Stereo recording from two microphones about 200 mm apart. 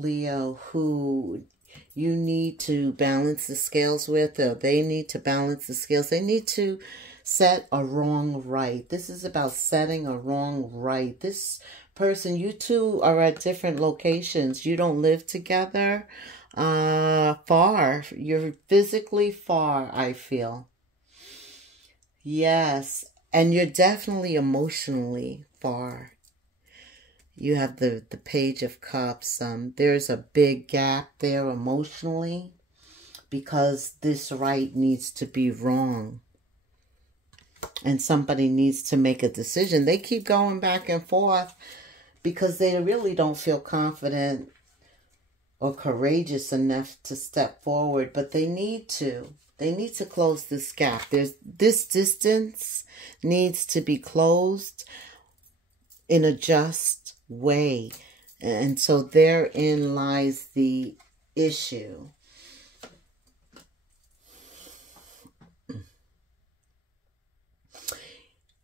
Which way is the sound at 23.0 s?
40° right (ahead or behind).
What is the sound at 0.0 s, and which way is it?
Speech, 40° right (ahead or behind).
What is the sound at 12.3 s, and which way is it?
Speech, 35° right (ahead or behind).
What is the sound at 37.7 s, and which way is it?
Speech, 40° right (ahead or behind).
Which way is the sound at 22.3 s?
40° right (ahead or behind).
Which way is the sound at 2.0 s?
40° right (ahead or behind).